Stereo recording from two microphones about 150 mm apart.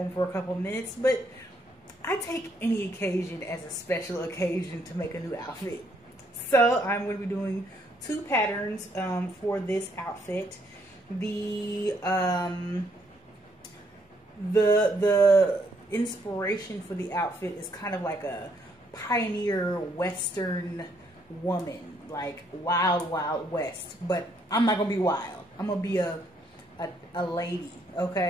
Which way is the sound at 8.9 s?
15° left (ahead or behind).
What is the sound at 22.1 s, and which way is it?
Speech, 20° left (ahead or behind).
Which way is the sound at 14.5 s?
25° left (ahead or behind).